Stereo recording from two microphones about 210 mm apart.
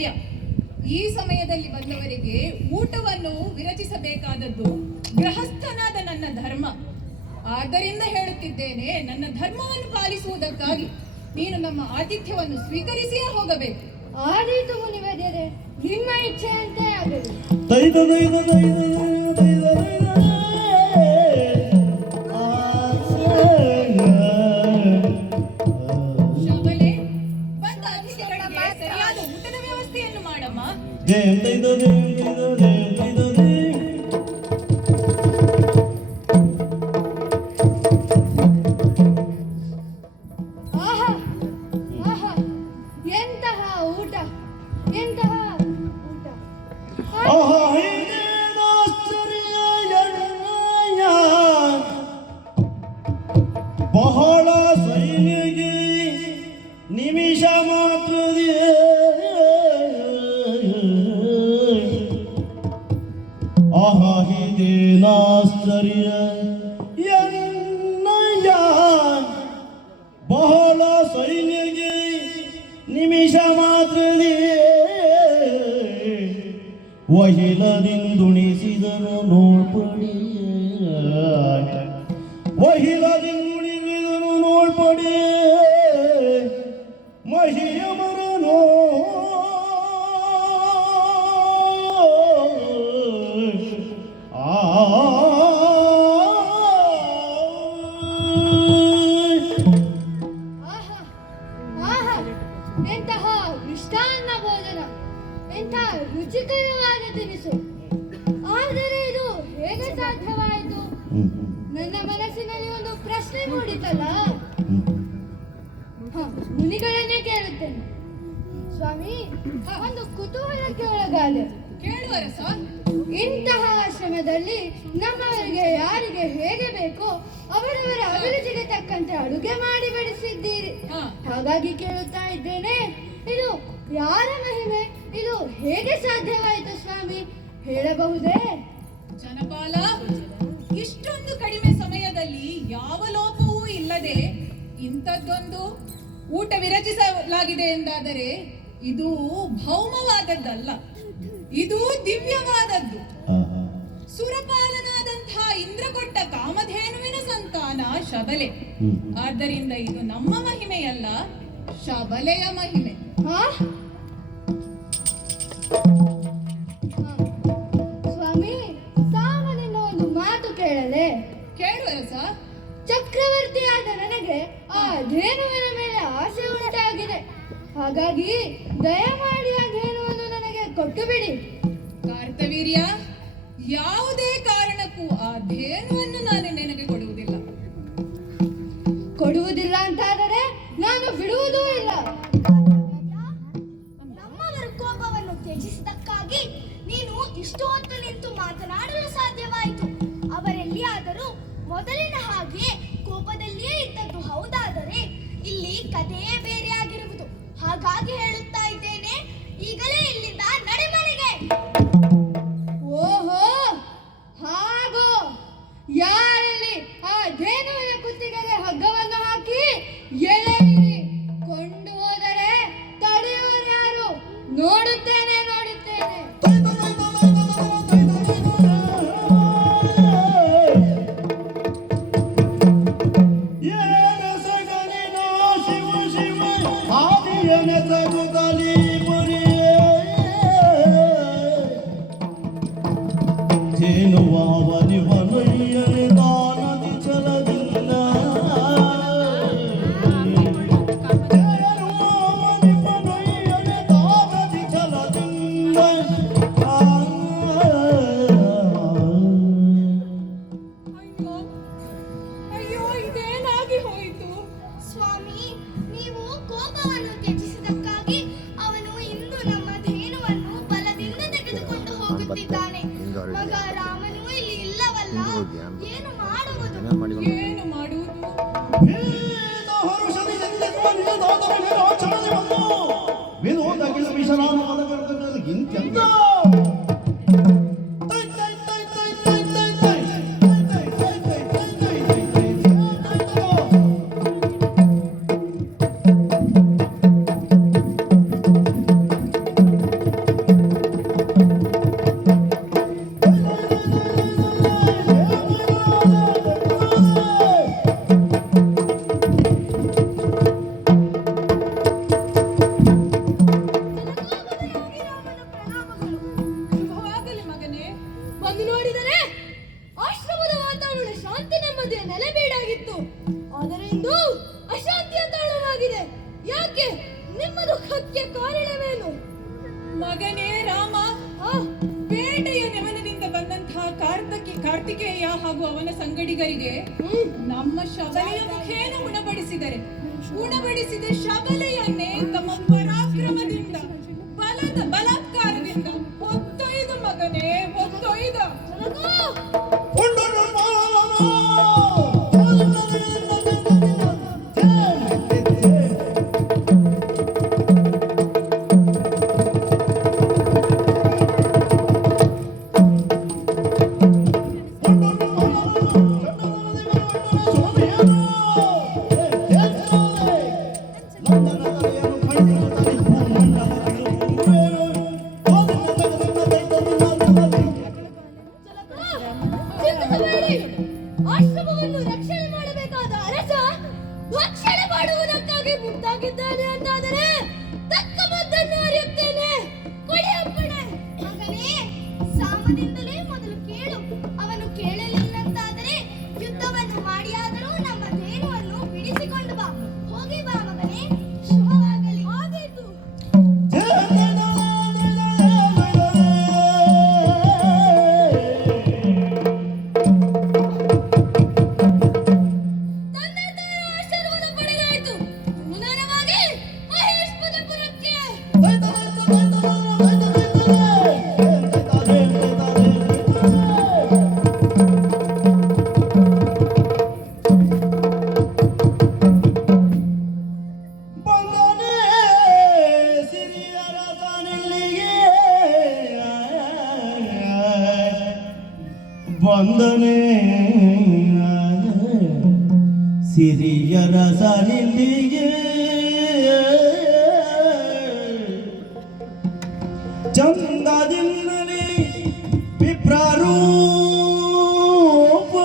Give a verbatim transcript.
ಈ ಸಮಯದಲ್ಲಿ ಬಂದವರಿಗೆ ಊಟವನ್ನು ವಿರಚಿಸಬೇಕಾದದ್ದು ಗೃಹಸ್ಥನಾದ ನನ್ನ ಧರ್ಮ. ಆದ್ದರಿಂದ ಹೇಳುತ್ತಿದ್ದೇನೆ, ನನ್ನ ಧರ್ಮವನ್ನು ಪಾಲಿಸುವುದಕ್ಕಾಗಿ ನೀನು ನಮ್ಮ ಆತಿಥ್ಯವನ್ನು ಸ್ವೀಕರಿಸಿಯೇ ಹೋಗಬೇಕು. ಆದೀತು ಮುನಿವರ್ಯರೇ, ನಿಮ್ಮ ಇಚ್ಛೆಯಂತೆ ಆಗಲಿ. ಶಬಲೆ, ಬಂದ ಅತಿಥಿಗಳಿಗೆ ಸರಿಯಾದ ಊಟದ ವ್ಯವಸ್ಥೆಯನ್ನು ಮಾಡಮ್ಮ. ಬಹಳ ಸೈನಿಗೆ ನಿಮಿಷ ಮಾತ್ರದಿ ಆಹಾ ಇದೇನಾಶ್ಚರ್ಯ ಎನ್ನಯ್ಯ. ಬಹಳ ಸೈನಿಗೆ ನಿಮಿಷ ಮಾತ್ರದಿ ವಹಿಲದಿಂದುಣಿಸಿದರ ನೋಡ್ಪಡಿ ವಹಿಲದಿಂದುಣಿಸಿದನು ನೋಡ್ಪಡಿ ಮಹಿಯಮರನೋ ಆ ಎಂತಹ ವಿಷ್ಟಾನ್ನ ಭೋಜನ, ಎಂತಹ ರುಚಿಕರವಾದ ತಿನಿಸು. ಆದರೆ ಇದು ಹೇಗೆ ಸಾಧ್ಯವಾಯಿತು? ನನ್ನ ಮನಸ್ಸಿನಲ್ಲಿ ಒಂದು ಪ್ರಶ್ನೆ ಮೂಡಿತಲ್ಲ. ಮುನಿಗಳನ್ನೇ ಕೇಳುತ್ತೇನೆ. ಸ್ವಾಮಿ, ಒಂದು ಕುತೂಹಲಕ್ಕೆ ಒಳಗಾದೆ. ಕೇಳುವರಸ, ಇಂತಹ ಆಶ್ರಮದಲ್ಲಿ ನಮ್ಮವರಿಗೆ ಯಾರಿಗೆ ಹೇಗೆ ಬೇಕೋ ಅವರವರ ಅಭಿರುಚಿಗೆ ತಕ್ಕಂತೆ ಅಡುಗೆ ಮಾಡಿ ಬಡಿಸಿದ್ದೀರಿ. ಹಾಗಾಗಿ ಕೇಳುತ್ತಾ ಇದ್ದೇನೆ, ಇದು ಯಾರ ಮಹಿಮೆ? ಇದು ಹೇಗೆ ಸಾಧ್ಯವಾಯಿತು ಸ್ವಾಮಿ, ಹೇಳಬಹುದೇ? ಜನಪಾಲ, ಇಷ್ಟೊಂದು ಕಡಿಮೆ ಸಮಯದಲ್ಲಿ ಯಾವ ಲೋಪವೂ ಇಲ್ಲದೆ ಇಂಥದ್ದೊಂದು ಊಟ ವಿರಚಿಸಲಾಗಿದೆ ಎಂದಾದರೆ ಇದು ಭೌಮವಾದದ್ದಲ್ಲ, ಇದು ದಿವ್ಯವಾದದ್ದು. ಸುರಪಾಲನಾದಂತಹ ಇಂದ್ರ ಕೊಟ್ಟ ಕಾಮಧೇನುವಿನ ಸಂತಾನ ಶಬಲೆ. ಆದ್ದರಿಂದ ಇದು ನಮ್ಮ ಮಹಿಮೆಯಲ್ಲ, ಶಬಲೆಯ ಮಹಿಮೆ. ಸ್ವಾಮಿ, ಸಾಮಾನ್ಯ ಒಂದು ಮಾತು ಕೇಳಲೆ? ಕೇಳುವರಸ. ಚಕ್ರವರ್ತಿಯಾದ ನನಗೆ ಆ ಧೇನುವಿನ ಮೇಲೆ ಆಸೆ ಉಂಟಾಗಿದೆ. ಹಾಗಾಗಿ ದಯಮಾಡಿ ಆ ಧೇನುವನ್ನು ನನಗೆ ಕೊಟ್ಟು ಬಿಡಿ. ಕಾರ್ತವೀರ್ಯ, ಯಾವುದೇ ಕಾರಣಕ್ಕೂ ಆ ಧೇನುವನ್ನು ನಾನು ನಿನಗೆ ಕೊಡುವುದಿಲ್ಲ. ಕೊಡುವುದಿಲ್ಲ ಅಂತಾದರೆ ನಾನು ಬಿಡುವುದೂ ಇಲ್ಲ. ನಮ್ಮವರ ಕೋಪವನ್ನು ತ್ಯಜಿಸಿದಕ್ಕಾಗಿ ನೀನು ಇಷ್ಟು ಹೊತ್ತು ನಿಂತು ಮಾತನಾಡಲು ಸಾಧ್ಯವಾಯಿತು. ಅವರೆಲ್ಲಿಯಾದರೂ ಮೊದಲಿನ ಹಾಗೆ ಕೋಪದಲ್ಲಿಯೇ ಇದ್ದದ್ದು ಹೌದಾದರೆ ಇಲ್ಲಿ ಕಥೆಯೇ ಬೇರೆಯಾಗಿರುವುದು. ಹಾಗಾಗಿ ಹೇಳುತ್ತಾ ಇದ್ದೇನೆ, ಈಗಲೇ ಇಲ್ಲಿಂದ ನಡೆಮನೆಗೆ. ಓಹೋ, ಹಾಗೋ. ಯಾರಲ್ಲಿ ಆ ಧೇನುವಿನ ಕುತ್ತಿಗೆಗೆ ಹಗ್ಗವನ್ನು ಹಾಕಿ ಎಳೆಯಿರಿ, ಕೊಂಡು ಹೋದರೆ ತಡೆಯುವರ್ಯಾರು? ನೋಡುತ್ತೇನೆ ನೋಡುತ್ತೇನೆ. ವಂದನೆ ಸಿರಿಯ ರಸ ನಿಲ್ಲಿಗೆ ಚಂದದಿಂದಲೇ ವಿಪ್ರಾರೂ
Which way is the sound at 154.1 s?
40° right (ahead or behind).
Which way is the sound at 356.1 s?
15° left (ahead or behind).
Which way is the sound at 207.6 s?
45° right (ahead or behind).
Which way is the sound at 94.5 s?
40° right (ahead or behind).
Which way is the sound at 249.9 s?
25° right (ahead or behind).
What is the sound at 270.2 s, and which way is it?
Music, 45° right (ahead or behind).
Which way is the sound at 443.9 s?
40° right (ahead or behind).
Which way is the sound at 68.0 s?
40° right (ahead or behind).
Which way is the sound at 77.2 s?
40° right (ahead or behind).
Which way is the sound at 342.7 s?
40° right (ahead or behind).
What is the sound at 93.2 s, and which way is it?
Carnatic music, 40° right (ahead or behind).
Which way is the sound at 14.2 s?
40° right (ahead or behind).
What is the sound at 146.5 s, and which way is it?
A woman's voice, 40° right (ahead or behind).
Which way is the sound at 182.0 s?
45° right (ahead or behind).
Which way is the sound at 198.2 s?
40° right (ahead or behind).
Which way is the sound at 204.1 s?
45° right (ahead or behind).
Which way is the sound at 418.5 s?
40° right (ahead or behind).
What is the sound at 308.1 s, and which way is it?
Music, 15° left (ahead or behind).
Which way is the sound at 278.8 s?
40° right (ahead or behind).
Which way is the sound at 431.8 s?
40° right (ahead or behind).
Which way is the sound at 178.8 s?
45° right (ahead or behind).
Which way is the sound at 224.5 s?
45° right (ahead or behind).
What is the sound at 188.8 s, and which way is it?
Music, 40° right (ahead or behind).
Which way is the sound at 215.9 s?
45° right (ahead or behind).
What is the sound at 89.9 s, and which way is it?
Music, 40° right (ahead or behind).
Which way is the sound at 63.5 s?
40° right (ahead or behind).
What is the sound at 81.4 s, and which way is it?
Music, 40° right (ahead or behind).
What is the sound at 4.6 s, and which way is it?
A woman's voice, 40° right (ahead or behind).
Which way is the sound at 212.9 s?
45° right (ahead or behind).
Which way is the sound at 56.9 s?
40° right (ahead or behind).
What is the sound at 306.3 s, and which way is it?
Tabla, 15° left (ahead or behind).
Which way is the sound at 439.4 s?
45° right (ahead or behind).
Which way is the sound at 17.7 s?
40° right (ahead or behind).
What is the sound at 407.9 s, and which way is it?
Music, 40° right (ahead or behind).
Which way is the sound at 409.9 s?
15° left (ahead or behind).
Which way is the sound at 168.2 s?
40° right (ahead or behind).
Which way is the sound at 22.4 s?
35° right (ahead or behind).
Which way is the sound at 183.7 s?
45° right (ahead or behind).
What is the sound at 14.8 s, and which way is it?
Yodeling, 40° right (ahead or behind).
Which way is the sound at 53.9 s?
40° right (ahead or behind).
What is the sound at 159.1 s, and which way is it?
A woman's voice, 40° right (ahead or behind).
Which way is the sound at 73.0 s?
40° right (ahead or behind).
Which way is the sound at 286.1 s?
40° right (ahead or behind).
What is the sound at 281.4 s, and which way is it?
Music, 40° right (ahead or behind).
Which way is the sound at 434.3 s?
40° right (ahead or behind).